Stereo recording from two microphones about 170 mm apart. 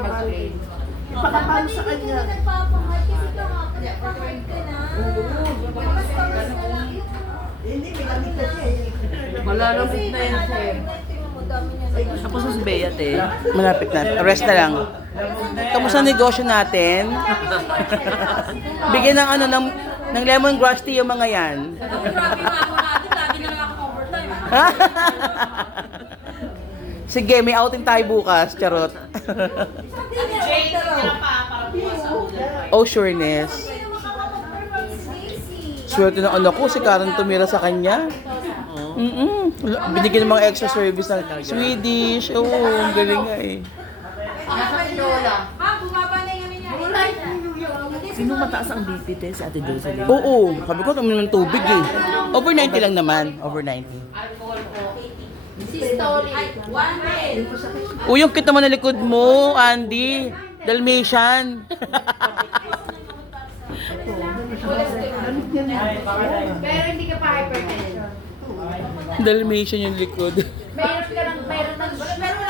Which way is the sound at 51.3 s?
25° left (ahead or behind).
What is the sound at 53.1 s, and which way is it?
A woman's voice, 20° left (ahead or behind).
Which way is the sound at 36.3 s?
20° left (ahead or behind).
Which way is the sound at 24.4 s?
15° left (ahead or behind).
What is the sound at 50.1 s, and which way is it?
A woman's voice, 10° left (ahead or behind).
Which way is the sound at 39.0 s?
10° left (ahead or behind).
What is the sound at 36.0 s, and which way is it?
Speech, 20° left (ahead or behind).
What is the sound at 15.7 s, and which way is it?
A woman's voice, centre (ahead or behind).